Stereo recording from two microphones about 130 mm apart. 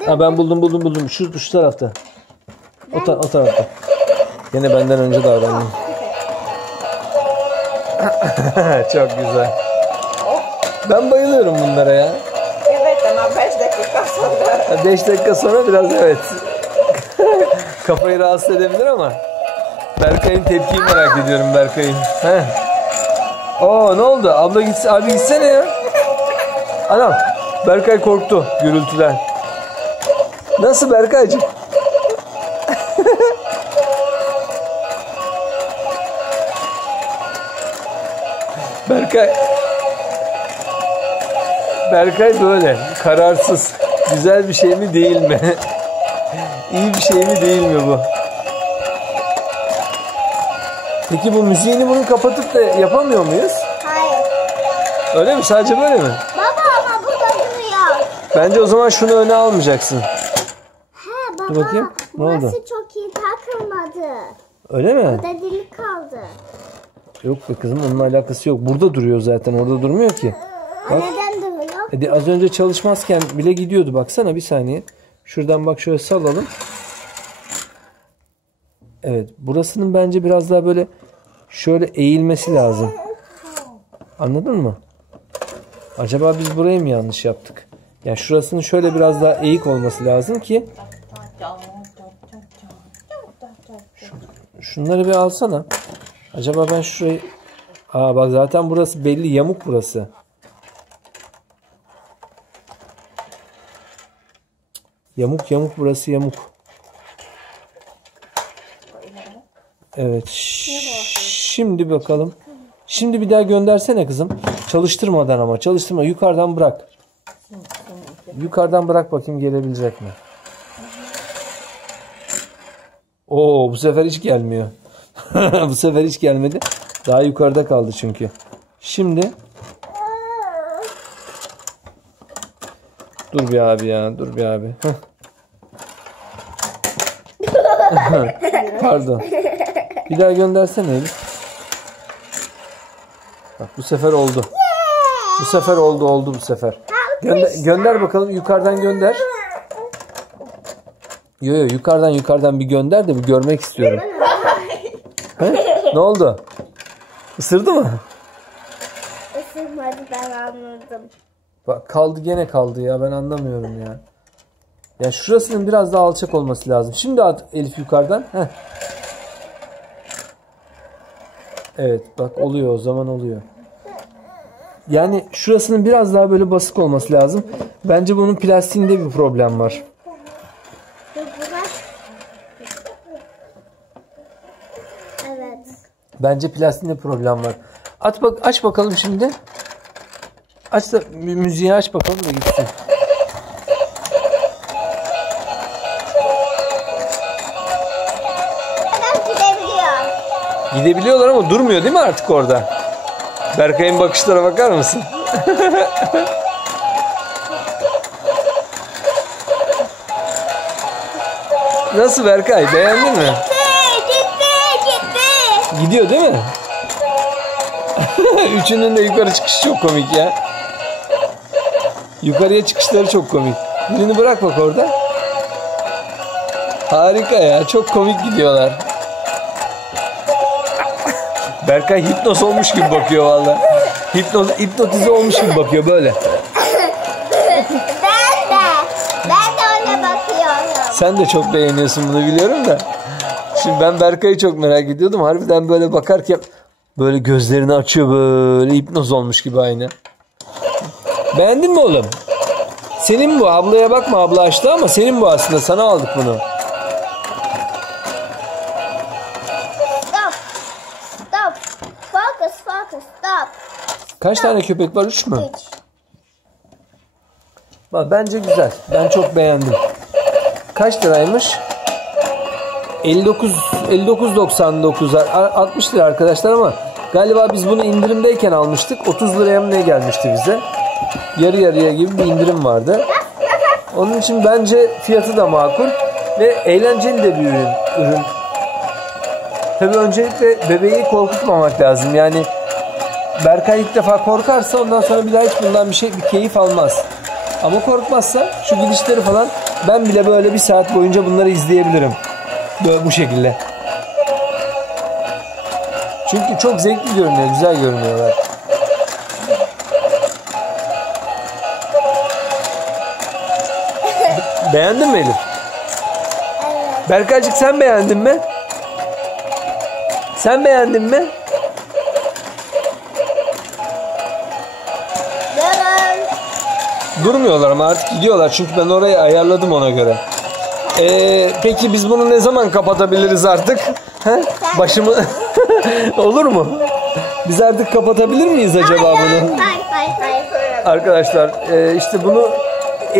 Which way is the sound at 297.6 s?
55° right (ahead or behind).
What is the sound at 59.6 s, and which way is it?
Speech, 40° right (ahead or behind).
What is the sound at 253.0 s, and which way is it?
A man's voice, 70° right (ahead or behind).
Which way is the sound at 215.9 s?
75° right (ahead or behind).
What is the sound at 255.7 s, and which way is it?
Speech, 40° right (ahead or behind).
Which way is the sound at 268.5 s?
35° right (ahead or behind).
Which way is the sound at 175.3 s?
85° right.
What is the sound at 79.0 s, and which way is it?
Speech, 75° right (ahead or behind).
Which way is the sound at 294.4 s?
40° right (ahead or behind).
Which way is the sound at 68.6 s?
90° right.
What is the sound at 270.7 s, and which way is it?
Speech, 30° right (ahead or behind).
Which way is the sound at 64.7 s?
70° right (ahead or behind).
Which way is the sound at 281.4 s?
35° right (ahead or behind).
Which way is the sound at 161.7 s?
25° right (ahead or behind).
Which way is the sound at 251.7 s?
90° right.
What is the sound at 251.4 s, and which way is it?
Speech, 80° right.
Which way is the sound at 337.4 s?
50° right (ahead or behind).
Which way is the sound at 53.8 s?
20° right (ahead or behind).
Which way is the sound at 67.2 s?
90° right.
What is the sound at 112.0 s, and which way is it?
Speech, 50° right (ahead or behind).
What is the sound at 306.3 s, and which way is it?
Speech, 35° right (ahead or behind).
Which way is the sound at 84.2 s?
90° right.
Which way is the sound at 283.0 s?
10° right (ahead or behind).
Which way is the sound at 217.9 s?
70° right (ahead or behind).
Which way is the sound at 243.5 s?
25° right (ahead or behind).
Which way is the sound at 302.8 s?
80° right.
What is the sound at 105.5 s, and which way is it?
Speech, 60° right (ahead or behind).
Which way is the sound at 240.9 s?
55° right (ahead or behind).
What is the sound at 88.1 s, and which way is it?
Speech, 80° right.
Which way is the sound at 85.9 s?
90° right.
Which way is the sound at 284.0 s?
30° right (ahead or behind).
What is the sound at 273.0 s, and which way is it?
Speech, 45° right (ahead or behind).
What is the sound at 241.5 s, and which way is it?
Speech, 35° right (ahead or behind).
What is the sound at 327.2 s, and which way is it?
A man's voice, 35° right (ahead or behind).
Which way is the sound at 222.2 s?
60° right (ahead or behind).